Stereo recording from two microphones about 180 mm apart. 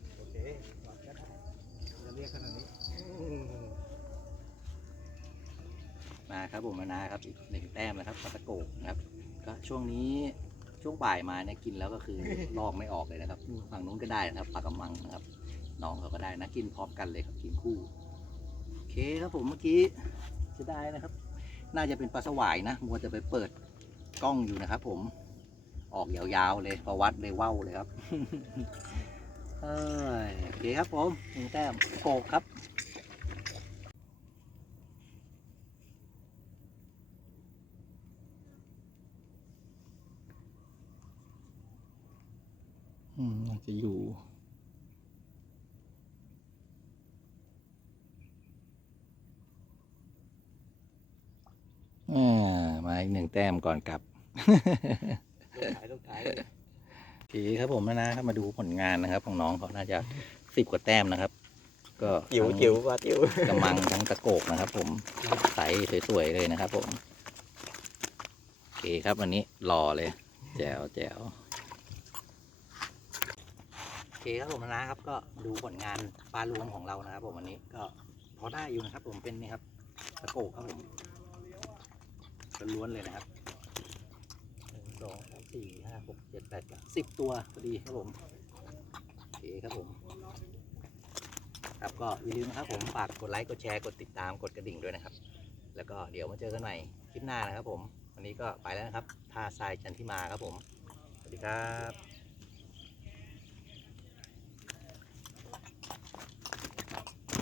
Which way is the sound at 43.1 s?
40° right (ahead or behind).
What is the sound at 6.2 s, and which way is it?
Speech, 5° right (ahead or behind).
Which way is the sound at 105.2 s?
5° right (ahead or behind).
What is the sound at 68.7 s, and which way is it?
Speech, centre (ahead or behind).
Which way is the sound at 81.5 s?
Centre (ahead or behind).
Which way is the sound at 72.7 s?
5° right (ahead or behind).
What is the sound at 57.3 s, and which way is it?
Speech, 5° left (ahead or behind).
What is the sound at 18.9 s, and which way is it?
Speech, centre (ahead or behind).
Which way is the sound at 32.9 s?
55° right (ahead or behind).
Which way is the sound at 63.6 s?
5° right (ahead or behind).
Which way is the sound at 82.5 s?
Centre (ahead or behind).